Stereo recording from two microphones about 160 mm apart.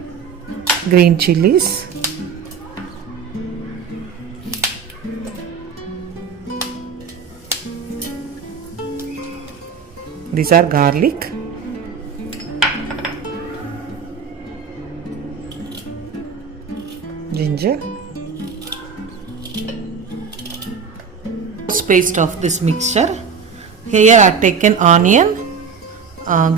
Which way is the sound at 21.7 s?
60° right (ahead or behind).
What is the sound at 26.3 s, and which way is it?
Speech, 55° right (ahead or behind).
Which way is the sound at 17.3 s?
75° right (ahead or behind).